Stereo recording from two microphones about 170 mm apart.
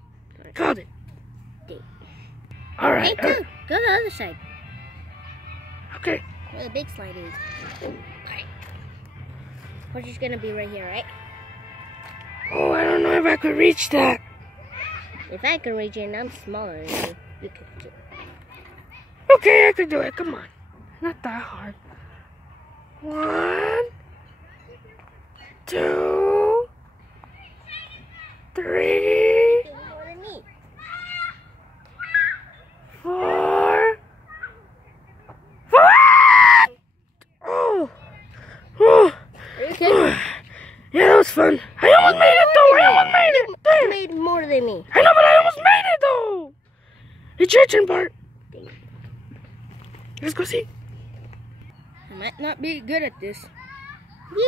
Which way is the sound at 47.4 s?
5° left (ahead or behind).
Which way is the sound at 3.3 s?
90° right.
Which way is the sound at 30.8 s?
10° left (ahead or behind).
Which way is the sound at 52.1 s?
80° right.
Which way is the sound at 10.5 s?
60° right (ahead or behind).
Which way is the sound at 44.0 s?
45° left (ahead or behind).